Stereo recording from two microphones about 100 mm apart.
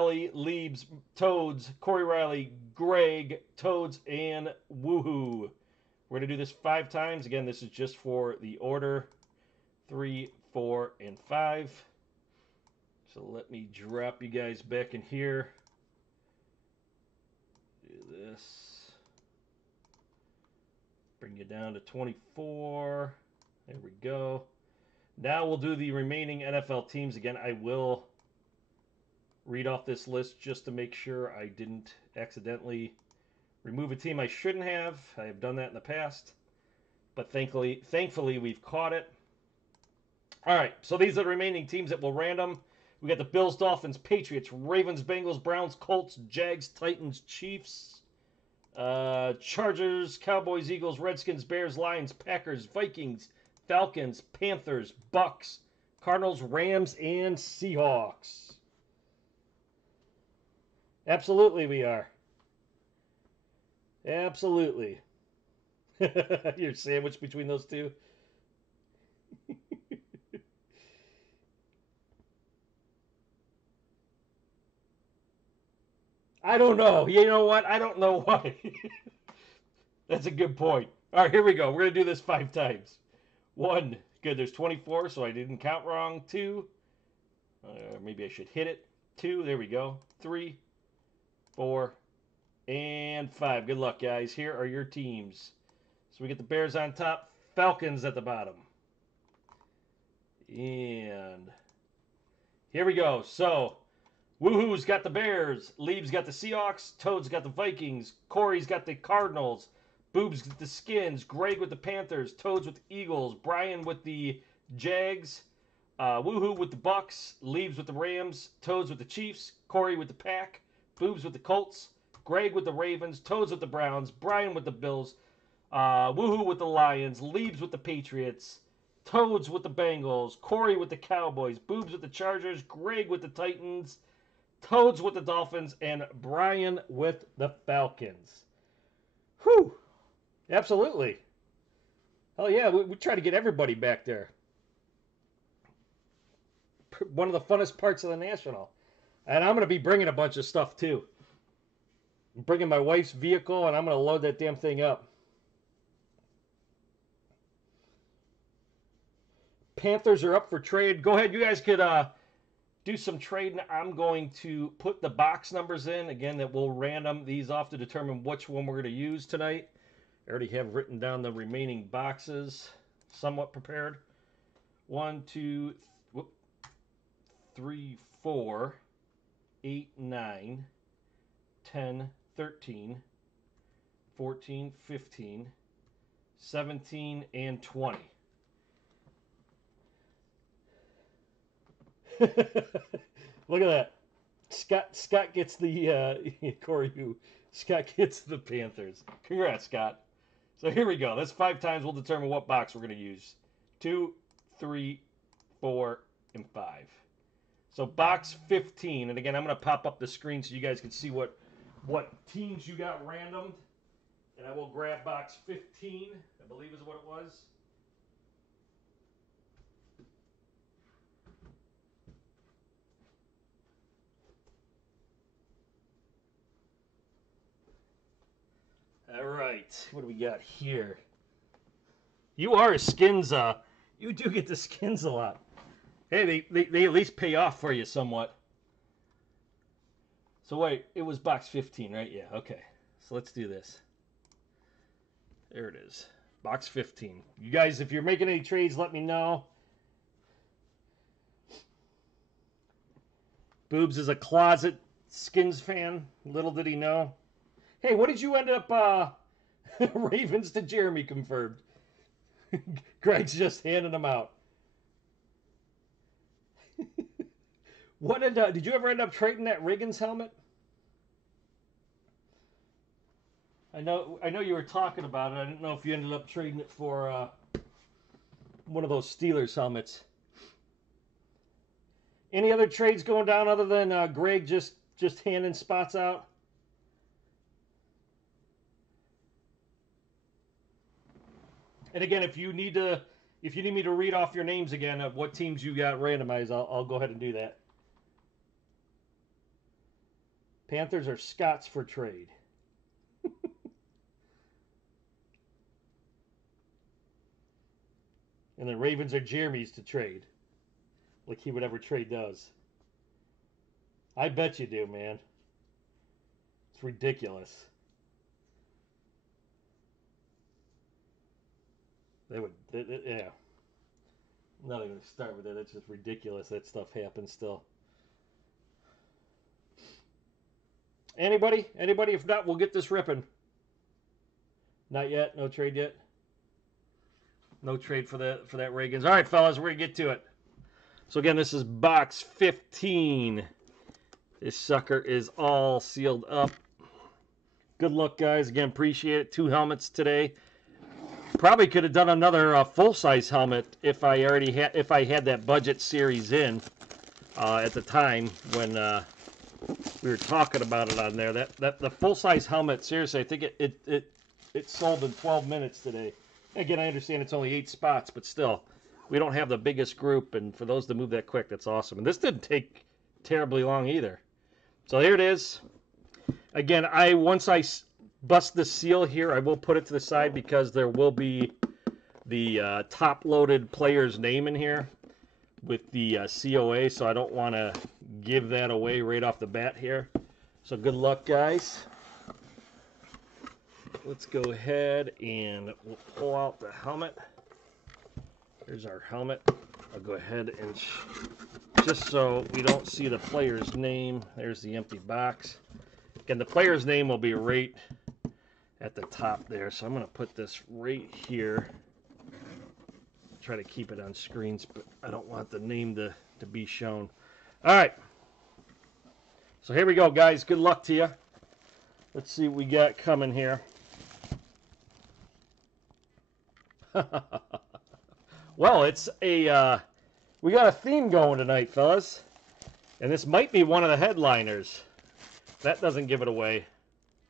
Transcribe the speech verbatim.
Leibs, Toads, Corey Riley, Greg, Toads, and Woohoo. We're going to do this five times. Again, this is just for the order three, four, and five. So let me drop you guys back in here. Do this. Bring you down to twenty-four. There we go. Now we'll do the remaining N F L teams. Again, I will read off this list just to make sure I didn't accidentally remove a team I shouldn't have. I have done that in the past. But thankfully, thankfully we've caught it. All right, so these are the remaining teams that will random. We got the Bills, Dolphins, Patriots, Ravens, Bengals, Browns, Colts, Jags, Titans, Chiefs, uh, Chargers, Cowboys, Eagles, Redskins, Bears, Lions, Packers, Vikings, Falcons, Panthers, Bucks, Cardinals, Rams, and Seahawks. Absolutely we are. Absolutely. You're sandwiched between those two. I don't know. You know what? I don't know why. That's a good point. All right, here we go. We're going to do this five times. One. Good, there's twenty-four, so I didn't count wrong. Two. Uh, maybe I should hit it. Two. There we go. Three. Four. And five. Good luck, guys. Here are your teams. So we get the Bears on top. Falcons at the bottom. And here we go. So Woohoo's got the Bears. Leib's got the Seahawks. Toad's got the Vikings. Corey's got the Cardinals. Boob's got the Skins. Greg with the Panthers. Toad's with the Eagles. Brian with the Jags. Uh, Woohoo with the Bucks. Leib's with the Rams. Toad's with the Chiefs. Corey with the Pack. Boob's with the Colts. Greg with the Ravens. Toad's with the Browns. Brian with the Bills. Uh, Woohoo with the Lions. Leib's with the Patriots. Toad's with the Bengals. Corey with the Cowboys. Boob's with the Chargers. Greg with the Titans. Toads with the Dolphins, and Brian with the Falcons. Whew. Absolutely. Oh, yeah, we, we try to get everybody back there. One of the funnest parts of the National. And I'm going to be bringing a bunch of stuff, too. I'm bringing my wife's vehicle, and I'm going to load that damn thing up. Panthers are up for trade. Go ahead, you guys could... Uh, do some trading. I'm going to put the box numbers in. Again, that we'll random these off to determine which one we're going to use tonight. I already have written down the remaining boxes, somewhat prepared. One, two, whoop, three, four, eight, nine, ten, thirteen, fourteen, fifteen, seventeen, and twenty. Look at that. Scott Scott gets the uh, Corey who Scott gets the Panthers. Congrats, Scott. So here we go. That's five times. We'll determine what box we're going to use. Two, three, four, and five. So box fifteen. And again, I'm going to pop up the screen so you guys can see what what teams you got randomed. And I will grab box fifteen. I believe is what it was. All right, what do we got here? You are a skins, uh, you do get the skins a lot. Hey, they, they, they at least pay off for you somewhat. So wait, it was box fifteen, right? Yeah, okay. So let's do this. There it is. Box fifteen. You guys, if you're making any trades, let me know. Boobs is a closet skins fan. Little did he know. Hey, what did you end up, uh, Ravens to Jeremy confirmed. Greg's just handing them out. What did, uh, did you ever end up trading that Riggins helmet? I know, I know you were talking about it. I didn't know if you ended up trading it for uh, one of those Steelers helmets. Any other trades going down other than uh, Greg just just handing spots out? And again, if you need to, if you need me to read off your names again of what teams you got randomized, I'll, I'll go ahead and do that. Panthers are Scott's for trade. And the Ravens are Jeremy's to trade. Like he would ever trade those. I bet you do, man. It's ridiculous. They would, they, they, yeah. I'm not even going to start with it. It's just ridiculous that stuff happens still. Anybody? Anybody? If not, we'll get this ripping. Not yet. No trade yet. No trade for that for that Reagans. All right, fellas, we're gonna get to it. So again, this is box fifteen. This sucker is all sealed up. Good luck, guys. Again, appreciate it. Two helmets today. Probably could have done another uh, full-size helmet if I already had if I had that budget series in uh, at the time when uh, we were talking about it on there. That that the full-size helmet. Seriously, I think it it it it sold in twelve minutes today. Again, I understand it's only eight spots, but still, we don't have the biggest group, and for those to move that quick, that's awesome. And this didn't take terribly long either. So here it is. Again, I once I bust the seal here, I will put it to the side because there will be the uh, top-loaded player's name in here with the uh, C O A, so I don't want to give that away right off the bat here. So good luck, guys. Let's go ahead and we'll pull out the helmet. Here's our helmet. I'll go ahead and, just so we don't see the player's name, there's the empty box. Again, the player's name will be right at the top there. So I'm going to put this right here. Try to keep it on screens, but I don't want the name to, to be shown. All right. So here we go, guys. Good luck to you. Let's see what we got coming here. Well, it's a uh, we got a theme going tonight, fellas, and this might be one of the headliners. That doesn't give it away.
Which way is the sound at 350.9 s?
Centre (ahead or behind).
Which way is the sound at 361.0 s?
20° right (ahead or behind).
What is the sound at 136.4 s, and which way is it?
Speech, 35° right (ahead or behind).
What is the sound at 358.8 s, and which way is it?
Speech, 30° right (ahead or behind).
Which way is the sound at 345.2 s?
10° right (ahead or behind).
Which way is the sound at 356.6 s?
25° right (ahead or behind).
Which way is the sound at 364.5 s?
35° right (ahead or behind).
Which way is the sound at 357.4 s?
10° right (ahead or behind).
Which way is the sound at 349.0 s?
15° right (ahead or behind).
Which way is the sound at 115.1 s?
Centre (ahead or behind).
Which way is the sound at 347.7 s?
35° right (ahead or behind).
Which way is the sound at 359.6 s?
5° right (ahead or behind).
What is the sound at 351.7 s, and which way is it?
Speech, 30° right (ahead or behind).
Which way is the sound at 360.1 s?
10° right (ahead or behind).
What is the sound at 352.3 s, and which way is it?
Speech, 10° right (ahead or behind).